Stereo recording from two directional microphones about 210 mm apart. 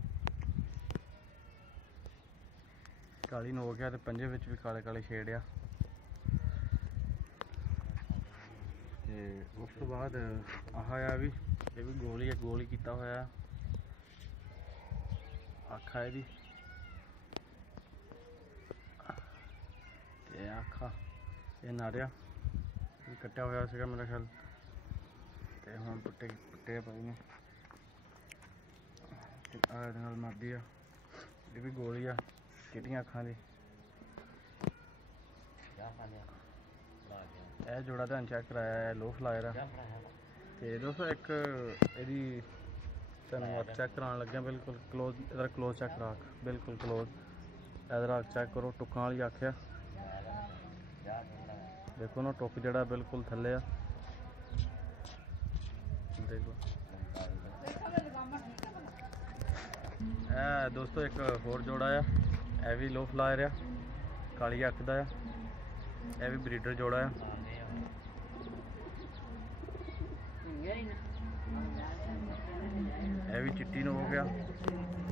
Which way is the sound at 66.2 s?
Centre (ahead or behind).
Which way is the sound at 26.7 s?
Centre (ahead or behind).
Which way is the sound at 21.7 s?
Centre (ahead or behind).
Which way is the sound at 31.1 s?
Centre (ahead or behind).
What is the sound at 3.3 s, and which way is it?
Speech, centre (ahead or behind).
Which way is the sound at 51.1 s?
45° left (ahead or behind).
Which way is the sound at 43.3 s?
5° left (ahead or behind).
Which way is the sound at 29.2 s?
Centre (ahead or behind).